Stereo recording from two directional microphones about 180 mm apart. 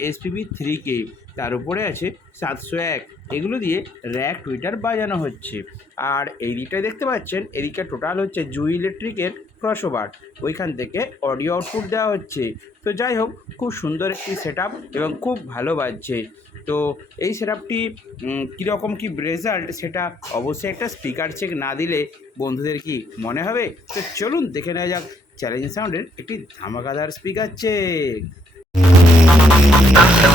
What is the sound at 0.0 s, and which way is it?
Speech, 10° left (ahead or behind).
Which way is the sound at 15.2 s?
10° left (ahead or behind).